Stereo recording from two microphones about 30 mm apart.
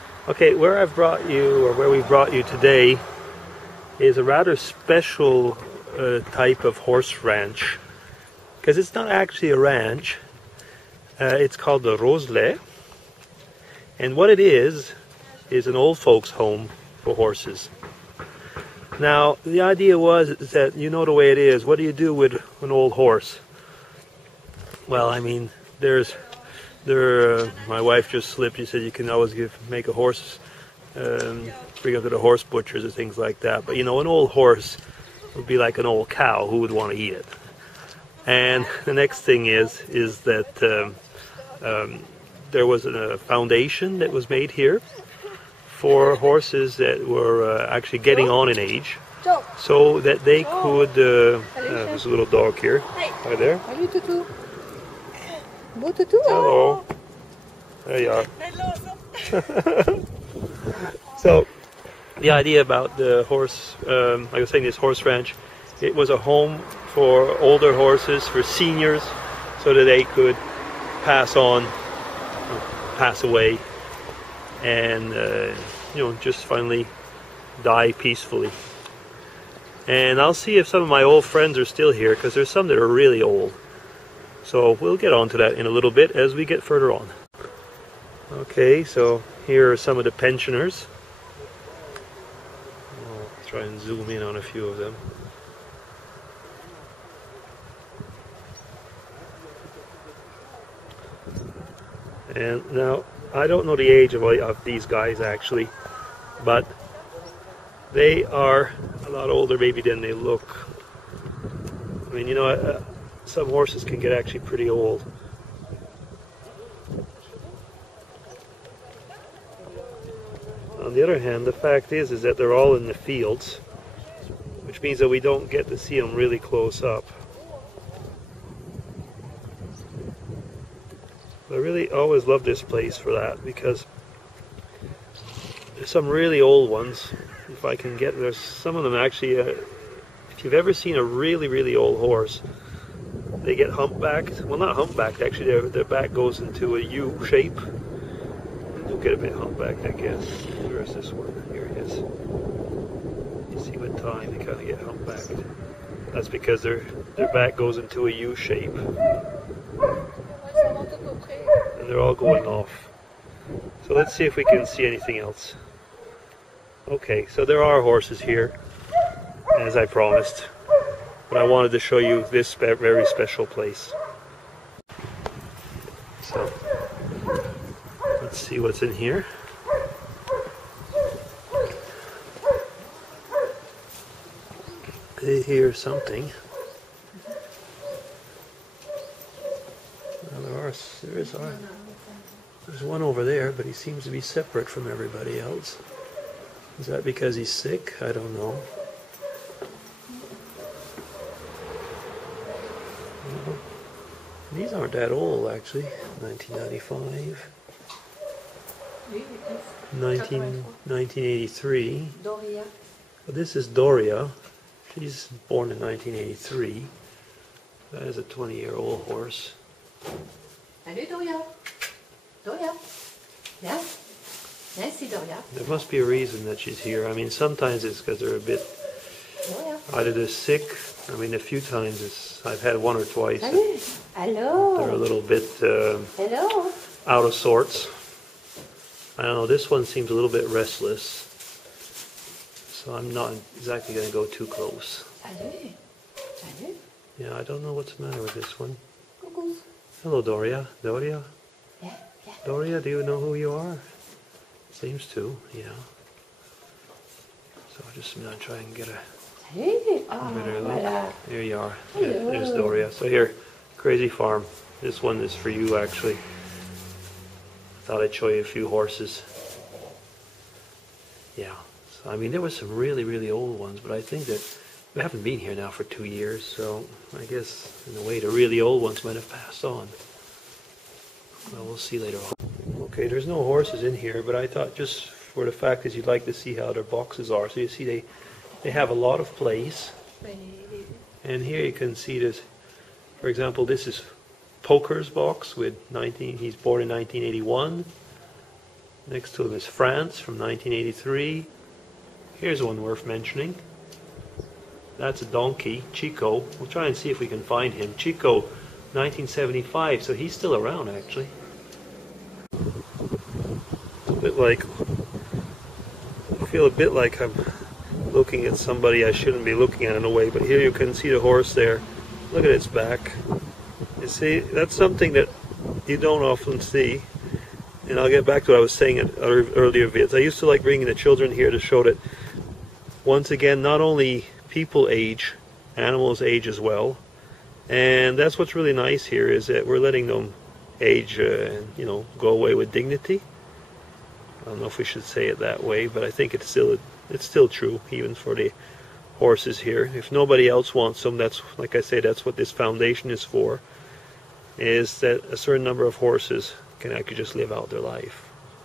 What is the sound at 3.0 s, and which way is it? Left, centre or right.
Speech, centre.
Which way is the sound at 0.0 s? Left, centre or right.
Left.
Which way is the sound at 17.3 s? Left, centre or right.
Right.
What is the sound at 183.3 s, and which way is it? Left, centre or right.
Dog, left.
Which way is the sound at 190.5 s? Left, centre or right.
Centre.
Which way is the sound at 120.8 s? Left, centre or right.
Centre.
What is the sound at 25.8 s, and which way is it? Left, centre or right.
Speech, centre.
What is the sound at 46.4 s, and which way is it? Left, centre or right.
Speech, centre.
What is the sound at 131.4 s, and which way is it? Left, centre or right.
Insect, centre.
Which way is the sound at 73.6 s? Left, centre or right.
Centre.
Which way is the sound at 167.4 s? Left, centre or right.
Centre.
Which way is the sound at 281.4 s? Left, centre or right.
Centre.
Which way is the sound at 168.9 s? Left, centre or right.
Right.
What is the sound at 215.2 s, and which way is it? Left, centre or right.
Speech, centre.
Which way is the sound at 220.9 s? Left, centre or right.
Centre.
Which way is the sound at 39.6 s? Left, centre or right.
Right.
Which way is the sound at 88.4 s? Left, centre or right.
Centre.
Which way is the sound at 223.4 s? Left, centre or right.
Centre.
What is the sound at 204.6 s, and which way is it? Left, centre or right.
Speech, centre.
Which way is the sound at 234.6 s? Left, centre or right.
Centre.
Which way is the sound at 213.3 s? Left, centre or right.
Centre.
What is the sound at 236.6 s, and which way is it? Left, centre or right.
Speech, centre.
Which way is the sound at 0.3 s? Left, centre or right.
Centre.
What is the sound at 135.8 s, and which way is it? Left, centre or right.
Speech, centre.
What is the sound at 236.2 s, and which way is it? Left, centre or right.
Speech, centre.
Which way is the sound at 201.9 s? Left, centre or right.
Centre.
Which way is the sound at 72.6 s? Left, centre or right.
Left.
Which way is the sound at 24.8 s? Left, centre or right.
Centre.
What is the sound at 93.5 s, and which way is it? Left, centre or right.
Speech, centre.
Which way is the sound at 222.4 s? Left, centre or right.
Centre.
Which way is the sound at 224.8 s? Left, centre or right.
Centre.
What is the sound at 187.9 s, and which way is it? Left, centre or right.
Bird, centre.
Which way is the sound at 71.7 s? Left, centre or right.
Left.